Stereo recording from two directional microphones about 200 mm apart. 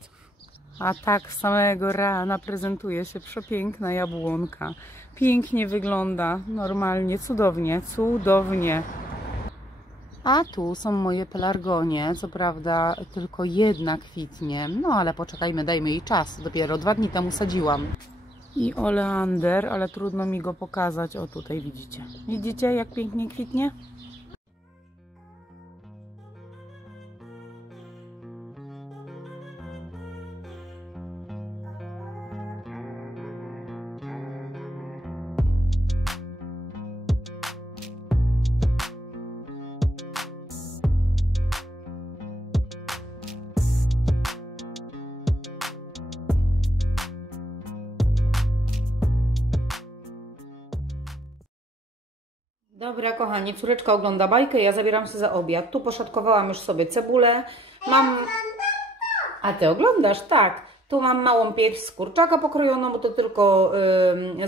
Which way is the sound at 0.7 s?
15° left (ahead or behind).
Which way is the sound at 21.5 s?
15° left (ahead or behind).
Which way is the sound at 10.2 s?
20° left (ahead or behind).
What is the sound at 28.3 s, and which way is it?
Music, centre (ahead or behind).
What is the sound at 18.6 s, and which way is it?
A woman's voice, 5° left (ahead or behind).